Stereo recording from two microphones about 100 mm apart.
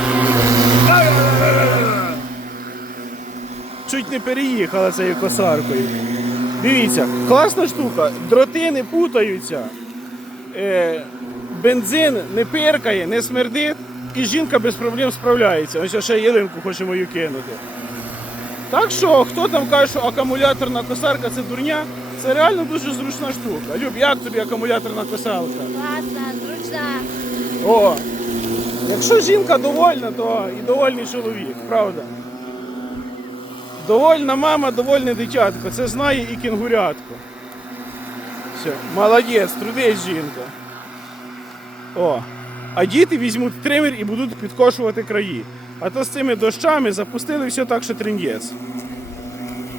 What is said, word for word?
Чуть не переїхала цією косаркою. Дивіться, класна штука, дроти не путаються, е, бензин не пиркає, не смердить, і жінка без проблем справляється. Ось ще ялинку хоче мою кинути. Так що, хто там каже, що акумуляторна косарка це дурня, це реально дуже зручна штука. Люб, як тобі акумуляторна косарка? Класна, зручна. О, якщо жінка довольна, то і довольний чоловік, правда? Довольна мама, довольне дитятко, це знає і кінгурятко. Все, молодець, трудись, жінка. О, а діти візьмуть тример і будуть підкошувати краї. А то з цими дощами запустили все так, що трындець.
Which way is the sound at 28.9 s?
35° left (ahead or behind).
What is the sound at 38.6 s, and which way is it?
Speech, centre (ahead or behind).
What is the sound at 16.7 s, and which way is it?
Speech, centre (ahead or behind).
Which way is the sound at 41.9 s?
Centre (ahead or behind).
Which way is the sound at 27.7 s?
15° left (ahead or behind).